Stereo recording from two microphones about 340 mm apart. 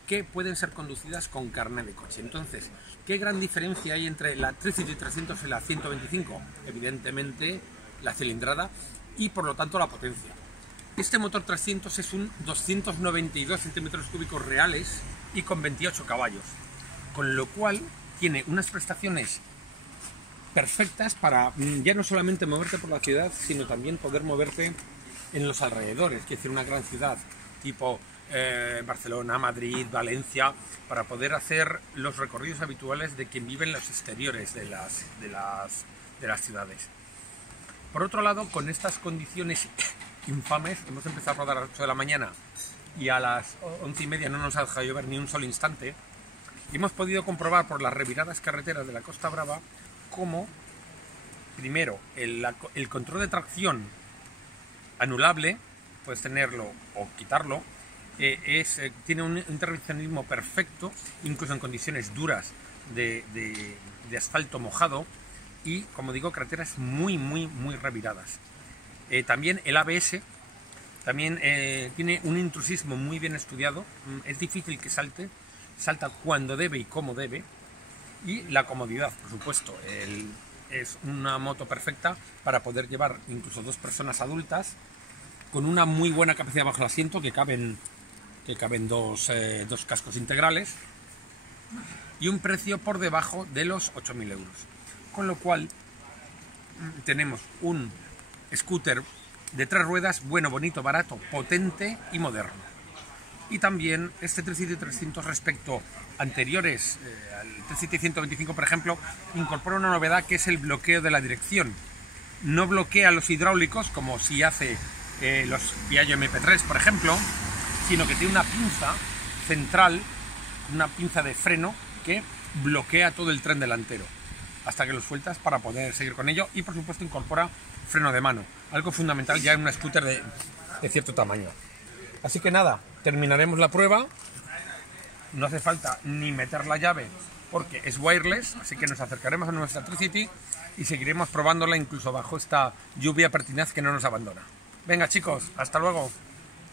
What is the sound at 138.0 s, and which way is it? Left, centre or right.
Speech, centre.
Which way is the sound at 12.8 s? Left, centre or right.
Centre.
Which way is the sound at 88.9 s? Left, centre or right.
Right.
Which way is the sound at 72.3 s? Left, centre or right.
Centre.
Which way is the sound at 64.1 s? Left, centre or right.
Centre.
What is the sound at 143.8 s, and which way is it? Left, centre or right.
Speech, centre.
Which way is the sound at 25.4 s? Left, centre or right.
Centre.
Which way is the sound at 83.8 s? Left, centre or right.
Centre.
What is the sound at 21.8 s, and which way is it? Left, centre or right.
Speech, right.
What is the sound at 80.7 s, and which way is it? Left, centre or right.
Speech, centre.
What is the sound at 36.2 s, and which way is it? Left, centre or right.
Speech, centre.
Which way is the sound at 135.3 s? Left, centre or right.
Centre.